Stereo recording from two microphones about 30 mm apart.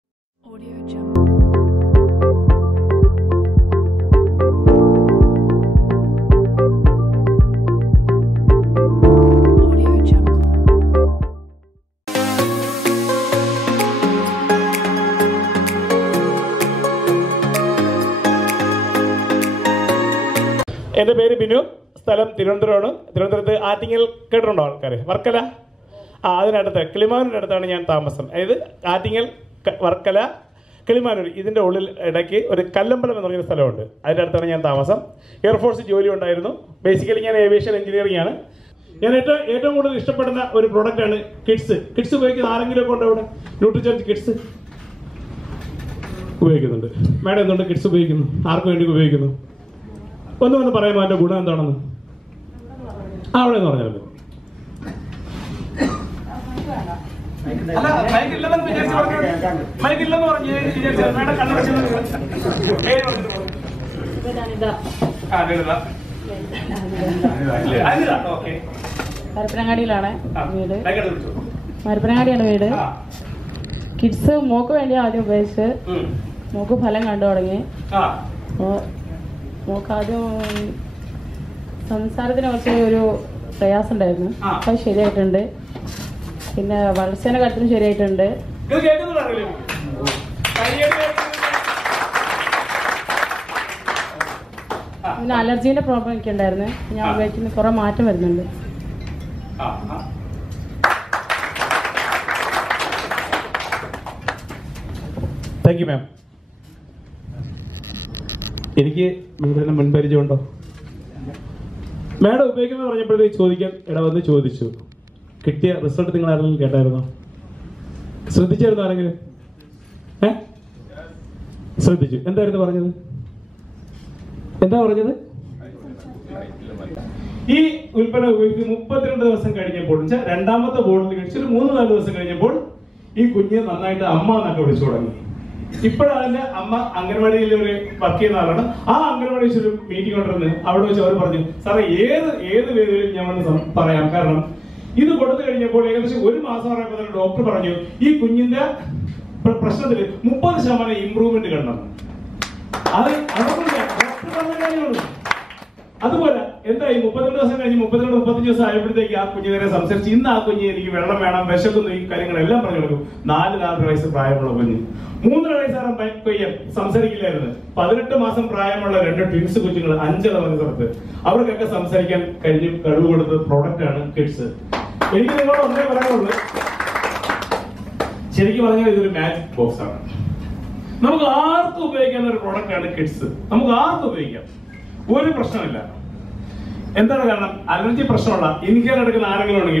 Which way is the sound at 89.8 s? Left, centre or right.
Centre.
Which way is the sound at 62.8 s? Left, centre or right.
Right.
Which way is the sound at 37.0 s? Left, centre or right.
Centre.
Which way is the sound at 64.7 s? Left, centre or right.
Centre.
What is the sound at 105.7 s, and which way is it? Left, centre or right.
A woman's voice, centre.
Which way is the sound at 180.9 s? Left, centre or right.
Centre.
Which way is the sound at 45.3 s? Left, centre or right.
Centre.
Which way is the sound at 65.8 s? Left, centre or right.
Centre.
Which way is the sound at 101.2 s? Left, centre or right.
Centre.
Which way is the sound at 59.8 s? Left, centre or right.
Centre.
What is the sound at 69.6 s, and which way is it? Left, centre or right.
A woman's voice, centre.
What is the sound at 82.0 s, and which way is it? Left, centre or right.
A woman's voice, centre.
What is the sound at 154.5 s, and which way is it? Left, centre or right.
A man's voice, centre.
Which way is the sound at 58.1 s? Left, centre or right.
Centre.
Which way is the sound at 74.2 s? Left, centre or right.
Centre.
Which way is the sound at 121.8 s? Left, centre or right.
Centre.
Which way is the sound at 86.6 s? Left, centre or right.
Centre.